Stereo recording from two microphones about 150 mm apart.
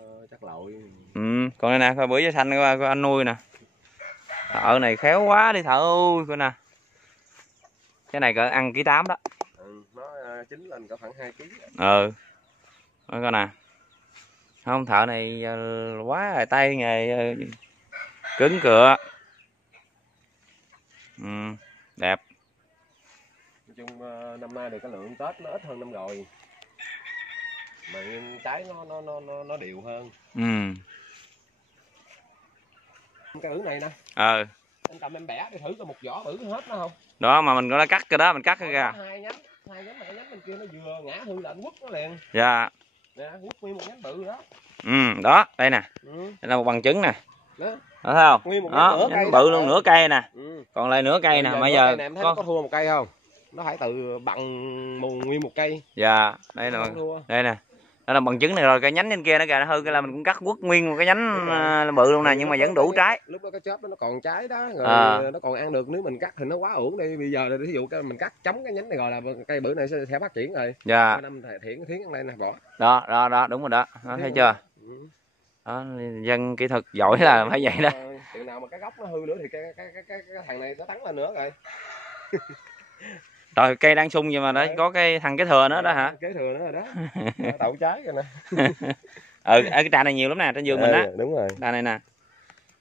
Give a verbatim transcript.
Chắc lội. Ừ, còn đây nè, coi bữa giá xanh coi, coi anh nuôi nè. Thợ này khéo quá đi thợ ơi, coi nè. Cái này cỡ ăn ký tám đó. Ừ, nó chín lên cỡ khoảng hai ký. Ừ. Coi nè. Không, thợ này quá rồi, tay nghề cứng cựa. Ừ, đẹp. Nói chung năm nay thì cái lượng Tết nó ít hơn năm rồi. Mà trái nó nó nó nó nó đều hơn. Ừ. Cái ử này nè. Ờ. Anh cầm em bẻ để thử coi một vỏ ử hết nó không? Đó mà mình có cắt cái đó, mình cắt cái ra. Hai nhánh, hai nhánh hai nhánh bên kia nó vừa ngã hư là anh quất nó liền. Dạ. Nè, quất nguyên một nhánh bự đó. Ừ, đó, đây nè. Ừ. Đây là một bằng chứng nè. Đó. Đó thấy không? Nguyên một đó, nửa cây bự luôn, nửa cây nè. Ừ. Còn lại nửa cây nè, bây giờ em thấy có... có thua một cây không? Nó phải từ bằng nguyên một cây. Dạ, đây là đây nè. Đó là bằng chứng này rồi, cái nhánh trên kia nó kìa, nó hư cái là mình cũng cắt quất nguyên một cái nhánh uh, bự luôn nè, nhưng mà vẫn đủ trái. Lúc đó cái chớp nó còn trái đó, rồi à. Nó còn ăn được, nếu mình cắt thì nó quá uổng đi. Bây giờ là ví dụ mình cắt chống cái nhánh này rồi là cây bự này sẽ, sẽ phát triển rồi. Dạ. Năm thiện thiến ở đây nè bỏ. Đó, đó, đó, đúng rồi đó. Đó thấy chưa? Ừ. Đó, dân kỹ thuật giỏi là phải vậy đó. Chừng nào mà cái gốc nó hư nữa thì cái cái cái cái, cái thằng này nó tắn lên nữa rồi. Rồi cây đang sung vậy mà đấy, có cái thằng kế thừa nữa đó hả? Kế thừa nữa rồi đó. Đậu trái rồi nè. Ừ, cái trà này nhiều lắm nè, trên vườn mình á. Đúng rồi. Trà này nè.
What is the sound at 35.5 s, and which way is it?
Speech, 40° left (ahead or behind).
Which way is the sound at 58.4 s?
10° right (ahead or behind).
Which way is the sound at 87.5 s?
65° left (ahead or behind).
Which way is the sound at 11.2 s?
10° right (ahead or behind).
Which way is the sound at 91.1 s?
15° left (ahead or behind).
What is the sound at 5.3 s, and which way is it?
Speech, centre (ahead or behind).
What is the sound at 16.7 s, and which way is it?
Speech, 5° left (ahead or behind).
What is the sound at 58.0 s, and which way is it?
A man's voice, 5° left (ahead or behind).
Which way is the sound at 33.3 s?
55° left (ahead or behind).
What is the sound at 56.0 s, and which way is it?
Speech, 15° right (ahead or behind).